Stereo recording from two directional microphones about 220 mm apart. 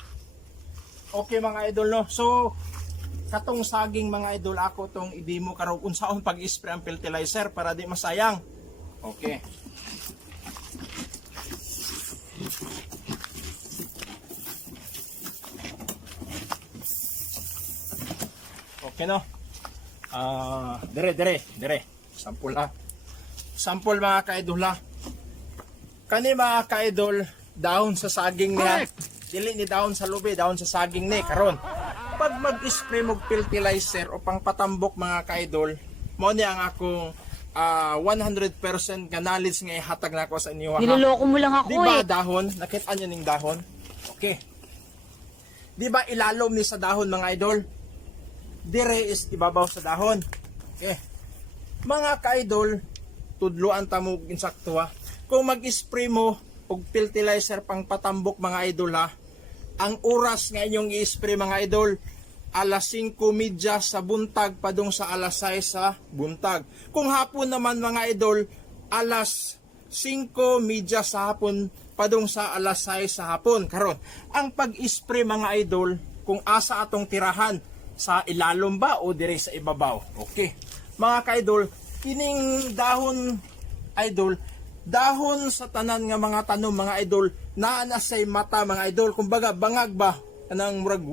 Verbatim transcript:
Okay mga idol no. So katong saging mga idol ako tong i-demo karon unsaon pag-spray ang fertilizer para di masayang. Okay. Okay no. Ah, uh, dire dire dire. Sample ha. Sample mga ka-idol ha. Kani mga ka-idol, dahon sa saging niya. Dili ni dahon sa lubi, dahon sa saging ni karon. Pag mag-spray mo fertilizer o pang patambok mga ka-idol, mo ni ang akong uh, one hundred percent nga knowledge nga ihatag nako sa inyo. Niloloko mo lang ako. Di ba eh. Dahon? Nakita niyo ning dahon? Okay. Di ba ilalom ni sa dahon mga idol? Dire is ibabaw sa dahon. Okay. Mga ka-idol, tudloan ta mo insakto ha. Kung mag-spray mo og fertilizer pang patambok mga idol ha, ang oras nga inyong i-spray mga idol, alas singko media sa buntag padung sa alas sais sa buntag. Kung hapon naman mga idol, alas singko media sa hapon padung sa alas sais sa hapon. Karon, ang pag-spray mga idol, kung asa atong tirahan, sa ilalom ba o dire sa ibabaw? Okay. Mga ka-idol, kining dahon idol, dahon sa tanan nga mga tanom mga idol, naa na say mata mga idol, kumbaga bangag ba kanang murag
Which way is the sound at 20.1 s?
Centre (ahead or behind).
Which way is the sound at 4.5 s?
15° right (ahead or behind).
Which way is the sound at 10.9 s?
Centre (ahead or behind).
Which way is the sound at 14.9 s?
Centre (ahead or behind).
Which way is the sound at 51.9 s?
10° left (ahead or behind).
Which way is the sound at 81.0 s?
5° left (ahead or behind).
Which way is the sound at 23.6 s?
10° right (ahead or behind).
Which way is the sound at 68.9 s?
5° right (ahead or behind).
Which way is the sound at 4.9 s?
Centre (ahead or behind).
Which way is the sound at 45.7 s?
15° left (ahead or behind).